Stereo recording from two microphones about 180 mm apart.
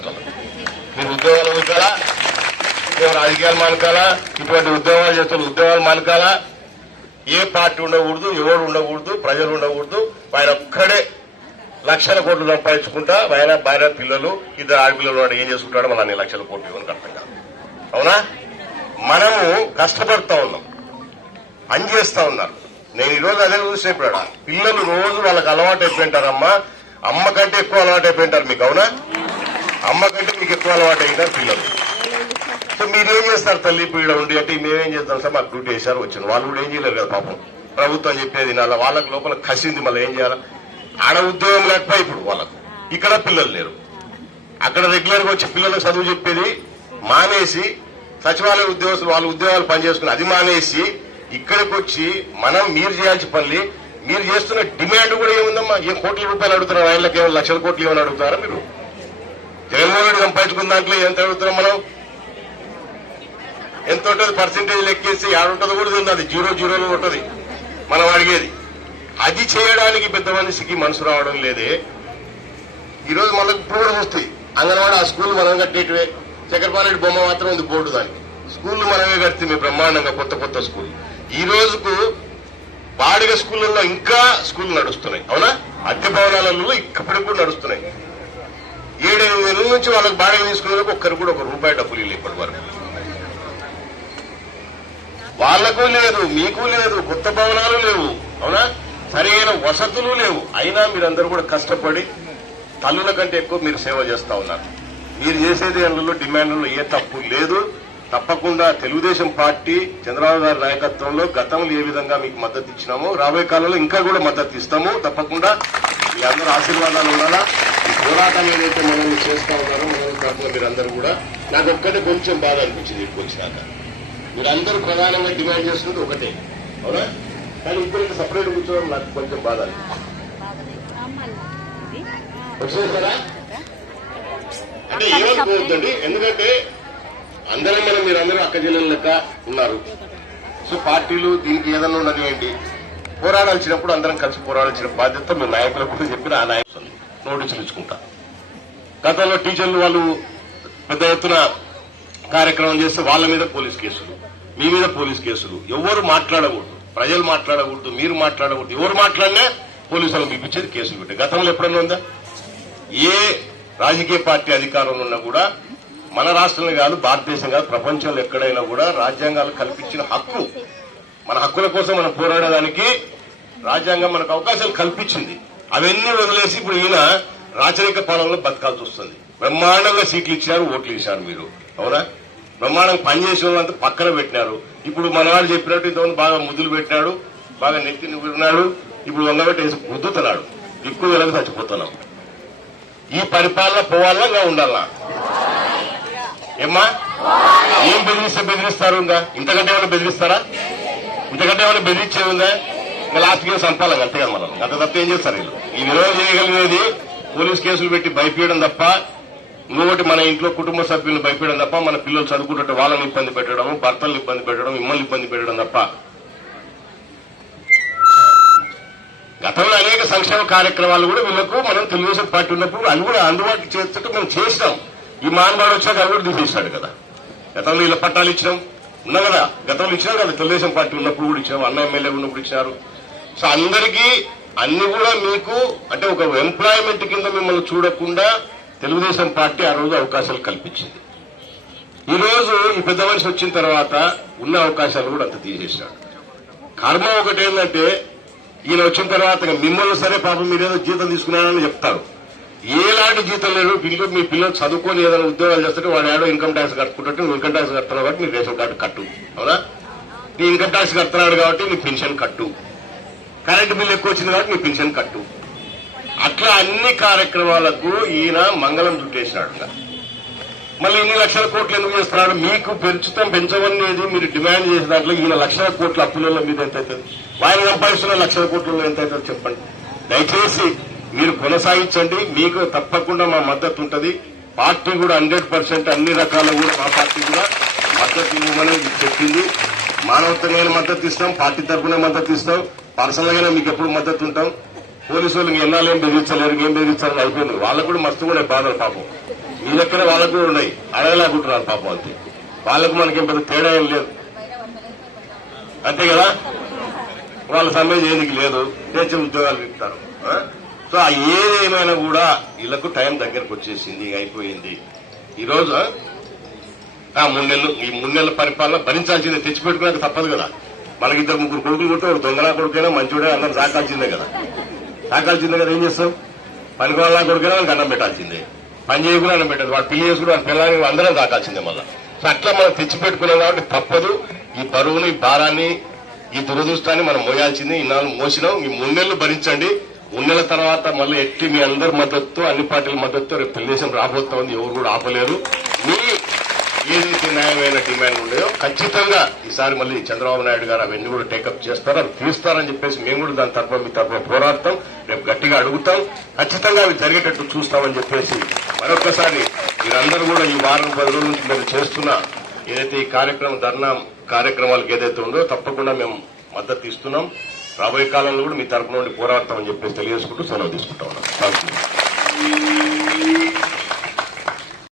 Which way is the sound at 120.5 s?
60° right (ahead or behind).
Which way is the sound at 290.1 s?
15° right (ahead or behind).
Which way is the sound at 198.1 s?
10° right (ahead or behind).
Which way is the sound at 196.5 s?
10° right (ahead or behind).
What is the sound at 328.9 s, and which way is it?
A man's voice, 10° right (ahead or behind).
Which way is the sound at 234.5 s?
5° right (ahead or behind).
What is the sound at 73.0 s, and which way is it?
A man's voice, 15° right (ahead or behind).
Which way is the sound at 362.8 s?
10° right (ahead or behind).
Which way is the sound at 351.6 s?
10° right (ahead or behind).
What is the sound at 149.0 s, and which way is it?
A man's voice, 10° right (ahead or behind).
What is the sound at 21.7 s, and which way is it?
A man's voice, 15° right (ahead or behind).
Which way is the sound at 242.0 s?
10° right (ahead or behind).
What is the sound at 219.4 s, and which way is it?
A man's voice, 10° right (ahead or behind).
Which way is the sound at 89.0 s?
15° right (ahead or behind).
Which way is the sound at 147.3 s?
10° right (ahead or behind).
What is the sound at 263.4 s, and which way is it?
A man's voice, 10° right (ahead or behind).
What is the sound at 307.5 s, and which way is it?
A man's voice, 10° right (ahead or behind).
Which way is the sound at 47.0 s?
15° right (ahead or behind).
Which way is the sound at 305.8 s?
10° right (ahead or behind).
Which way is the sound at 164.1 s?
10° right (ahead or behind).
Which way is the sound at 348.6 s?
5° right (ahead or behind).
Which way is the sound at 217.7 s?
55° left (ahead or behind).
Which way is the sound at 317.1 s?
10° right (ahead or behind).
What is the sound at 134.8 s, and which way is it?
Speech, 40° right (ahead or behind).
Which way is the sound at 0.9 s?
10° right (ahead or behind).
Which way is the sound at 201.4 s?
10° right (ahead or behind).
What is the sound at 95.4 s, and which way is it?
A man's voice, 5° right (ahead or behind).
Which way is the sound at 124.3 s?
30° right (ahead or behind).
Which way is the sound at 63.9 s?
10° right (ahead or behind).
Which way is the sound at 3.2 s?
10° right (ahead or behind).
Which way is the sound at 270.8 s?
10° right (ahead or behind).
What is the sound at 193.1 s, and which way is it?
A man's voice, 5° right (ahead or behind).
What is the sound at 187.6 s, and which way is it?
A man's voice, 10° right (ahead or behind).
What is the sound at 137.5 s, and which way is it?
A man's voice, 65° right (ahead or behind).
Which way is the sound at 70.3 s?
10° right (ahead or behind).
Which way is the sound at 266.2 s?
10° right (ahead or behind).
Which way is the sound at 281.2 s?
10° right (ahead or behind).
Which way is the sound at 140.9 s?
35° right (ahead or behind).